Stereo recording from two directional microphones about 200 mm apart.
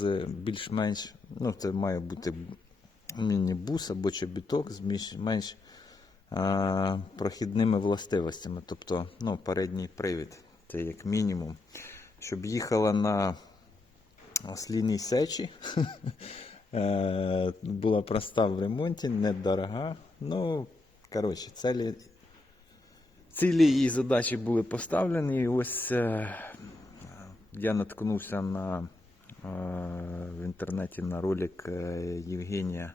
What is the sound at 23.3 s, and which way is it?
Speech, 5° left (ahead or behind).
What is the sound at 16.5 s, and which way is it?
Speech, 30° left (ahead or behind).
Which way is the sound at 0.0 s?
25° left (ahead or behind).